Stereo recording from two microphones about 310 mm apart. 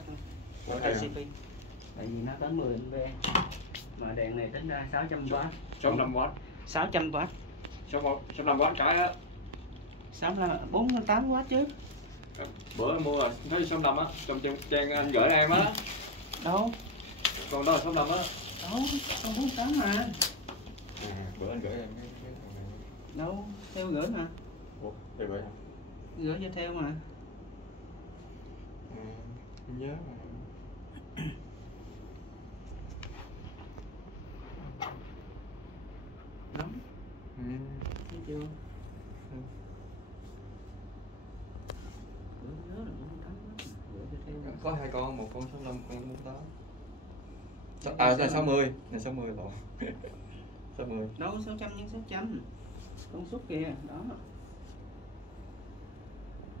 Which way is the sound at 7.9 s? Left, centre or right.
Left.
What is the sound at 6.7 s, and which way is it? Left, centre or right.
Speech, right.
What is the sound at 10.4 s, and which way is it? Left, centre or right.
Speech, right.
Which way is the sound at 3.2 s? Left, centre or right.
Centre.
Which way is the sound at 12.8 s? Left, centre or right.
Centre.